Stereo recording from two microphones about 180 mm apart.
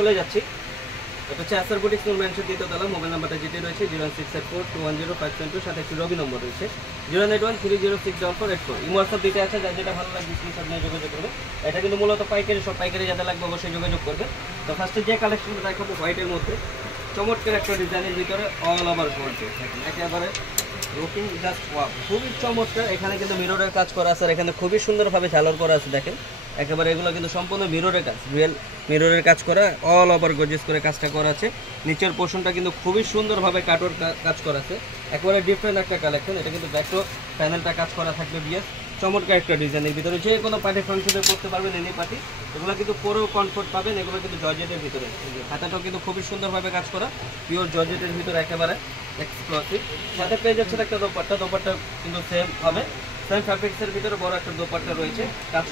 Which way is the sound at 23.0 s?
25° right (ahead or behind).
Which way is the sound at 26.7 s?
30° right (ahead or behind).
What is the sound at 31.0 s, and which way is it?
Speech, 45° right (ahead or behind).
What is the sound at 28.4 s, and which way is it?
Speech, 60° right (ahead or behind).